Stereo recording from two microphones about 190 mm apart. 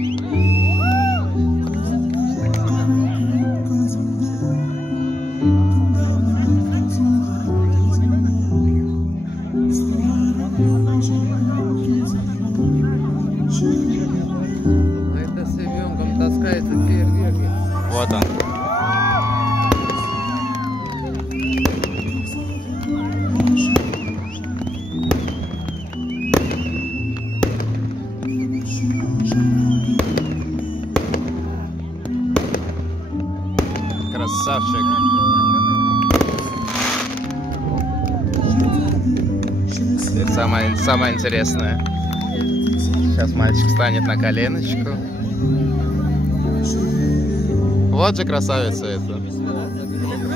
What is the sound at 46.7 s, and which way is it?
Music, 55° left (ahead or behind).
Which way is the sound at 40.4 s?
5° right (ahead or behind).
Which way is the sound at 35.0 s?
25° right (ahead or behind).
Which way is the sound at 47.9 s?
Centre (ahead or behind).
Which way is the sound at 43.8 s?
5° right (ahead or behind).